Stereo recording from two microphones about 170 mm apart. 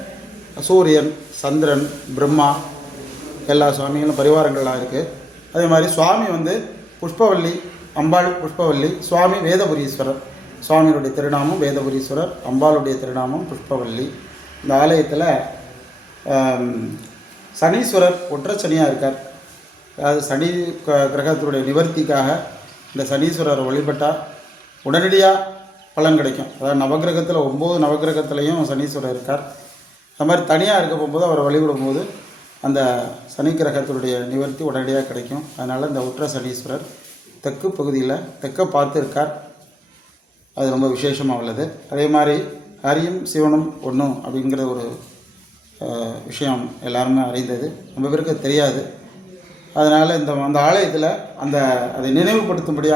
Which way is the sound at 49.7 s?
5° right (ahead or behind).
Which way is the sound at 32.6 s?
5° right (ahead or behind).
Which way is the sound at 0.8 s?
5° right (ahead or behind).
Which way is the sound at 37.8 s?
5° right (ahead or behind).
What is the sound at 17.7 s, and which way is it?
Speech, 5° right (ahead or behind).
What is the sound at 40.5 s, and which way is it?
Speech, 5° right (ahead or behind).